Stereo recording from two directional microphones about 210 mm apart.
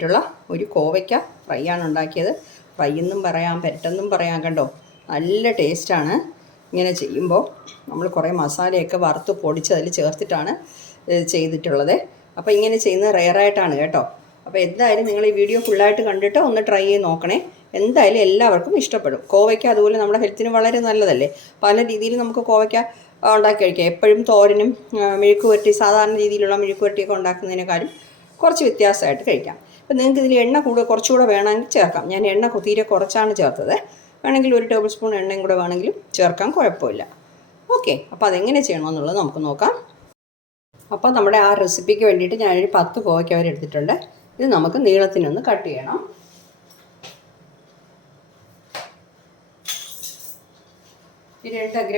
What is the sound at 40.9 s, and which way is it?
A woman's voice, 35° left (ahead or behind).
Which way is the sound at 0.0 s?
35° left (ahead or behind).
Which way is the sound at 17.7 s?
35° left (ahead or behind).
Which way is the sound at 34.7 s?
35° left (ahead or behind).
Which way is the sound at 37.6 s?
40° left (ahead or behind).